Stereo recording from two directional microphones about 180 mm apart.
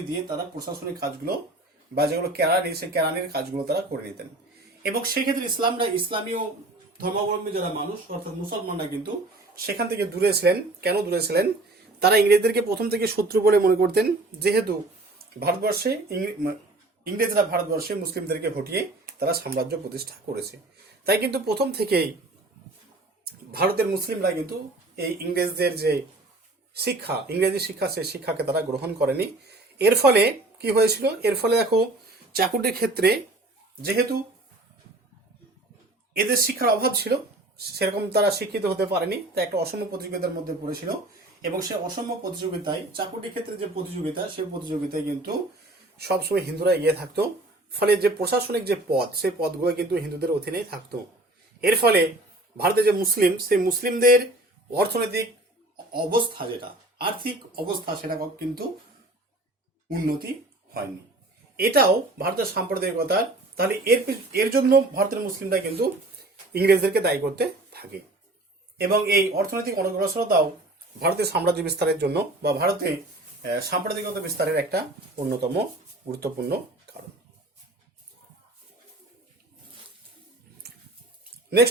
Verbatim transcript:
দিয়ে তারা প্রশাসনিক কাজগুলো বা যেগুলো কেরানি সেই কেরানির কাজগুলো তারা করে নিতেন। এবং সেক্ষেত্রে ইসলামরা ইসলামীয় ধর্মাবলম্বী যারা মানুষ অর্থাৎ মুসলমানরা কিন্তু সেখান থেকে দূরে ছিলেন। কেন দূরে ছিলেন? তারা ইংরেজদেরকে প্রথম থেকে শত্রু বলে মনে করতেন, যেহেতু ভারতবর্ষে ইংরেজরা ভারতবর্ষে মুসলিমদেরকে হটিয়ে তারা সাম্রাজ্য প্রতিষ্ঠা করেছে। তাই কিন্তু প্রথম থেকেই ভারতের মুসলিমরা কিন্তু এই ইংরেজদের যে শিক্ষা, ইংরেজি শিক্ষা, সেই শিক্ষাকে তারা গ্রহণ করেনি। এর ফলে কি হয়েছিল? এর ফলে দেখো চাকুরির ক্ষেত্রে যেহেতু এদের শিক্ষার অভাব ছিল, সেরকম তারা শিক্ষিত হতে পারেনি, তাই একটা অসম প্রতিযোগিতার মধ্যে পড়েছিল। এবং সে অসম প্রতিযোগিতায় চাকুরির ক্ষেত্রে যে প্রতিযোগিতা, সেই প্রতিযোগিতায় কিন্তু সবসময় হিন্দুরা এগিয়ে থাকতো। ফলে যে প্রশাসনিক যে পদ, সেই পদগুলো কিন্তু হিন্দুদের অধীনেই থাকতো। এর ফলে ভারতে যে মুসলিম, সেই মুসলিমদের অর্থনৈতিক অবস্থা, যেটা আর্থিক অবস্থা, সেটা কিন্তু উন্নতি হয়নি। এটাও ভারতের সাম্প্রদায়িকতার। তাহলে এর এর জন্য ভারতের মুসলিমরা কিন্তু ইংরেজদেরকে দায়ী করতে থাকে। এবং এই অর্থনৈতিক অনগ্রসরতাও ভারতের সাম্রাজ্য বিস্তারের জন্য বা ভারতে সাম্প্রদায়িকতা বিস্তারের একটা অন্যতম গুরুত্বপূর্ণ কারণ।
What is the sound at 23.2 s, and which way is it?
Speech, 60° right (ahead or behind).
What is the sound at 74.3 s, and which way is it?
Speech, 65° right (ahead or behind).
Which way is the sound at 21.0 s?
60° right (ahead or behind).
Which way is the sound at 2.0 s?
60° right (ahead or behind).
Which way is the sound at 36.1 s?
55° right (ahead or behind).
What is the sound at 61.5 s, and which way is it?
Speech, 55° right (ahead or behind).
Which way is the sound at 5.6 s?
30° right (ahead or behind).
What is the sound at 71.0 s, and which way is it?
Speech, 65° right (ahead or behind).